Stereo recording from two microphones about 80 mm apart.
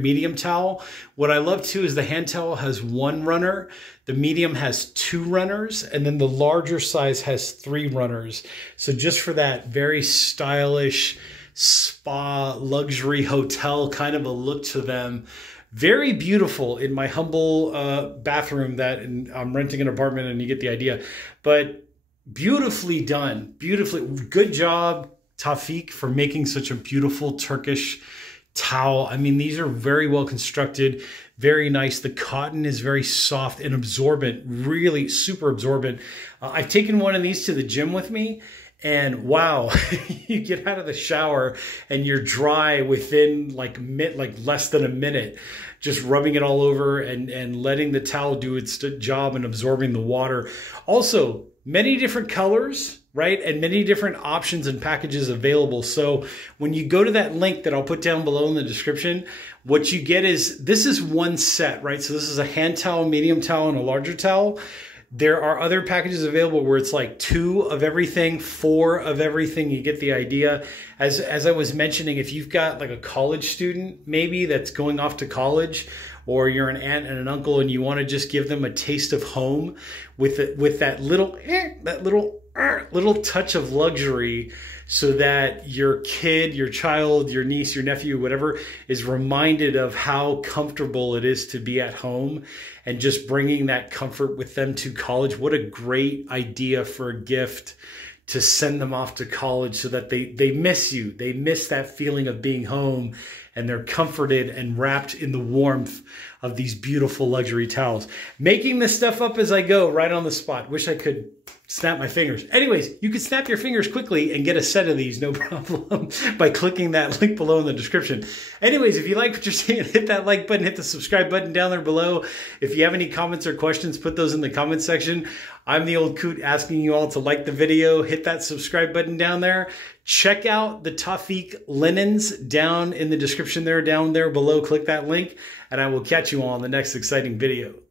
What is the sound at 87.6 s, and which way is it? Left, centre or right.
Speech, centre.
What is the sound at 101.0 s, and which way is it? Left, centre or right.
Speech, right.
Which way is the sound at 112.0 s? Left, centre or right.
Right.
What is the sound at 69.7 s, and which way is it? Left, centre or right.
Speech, right.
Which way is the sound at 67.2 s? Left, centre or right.
Centre.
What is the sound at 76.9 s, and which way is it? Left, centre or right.
Speech, right.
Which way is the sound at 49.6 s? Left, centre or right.
Centre.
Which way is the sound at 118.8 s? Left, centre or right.
Right.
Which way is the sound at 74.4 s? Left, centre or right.
Centre.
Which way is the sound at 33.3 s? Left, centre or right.
Centre.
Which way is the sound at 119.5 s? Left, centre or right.
Centre.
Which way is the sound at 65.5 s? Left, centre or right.
Right.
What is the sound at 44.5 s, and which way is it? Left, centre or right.
Speech, right.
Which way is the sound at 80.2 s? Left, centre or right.
Centre.